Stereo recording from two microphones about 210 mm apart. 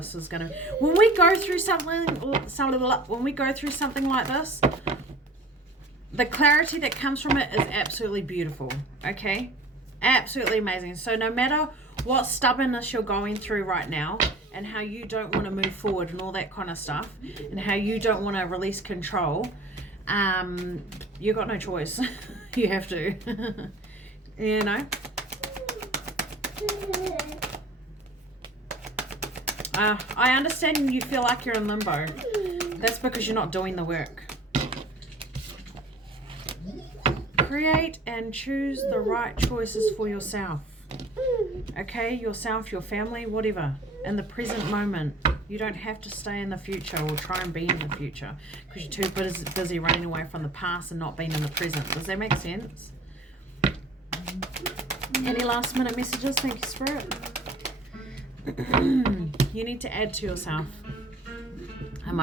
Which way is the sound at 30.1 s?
5° left (ahead or behind).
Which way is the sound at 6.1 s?
5° left (ahead or behind).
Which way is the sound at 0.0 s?
10° left (ahead or behind).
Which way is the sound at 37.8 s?
5° left (ahead or behind).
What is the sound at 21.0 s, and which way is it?
Speech, 5° left (ahead or behind).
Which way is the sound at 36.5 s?
25° right (ahead or behind).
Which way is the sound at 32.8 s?
10° left (ahead or behind).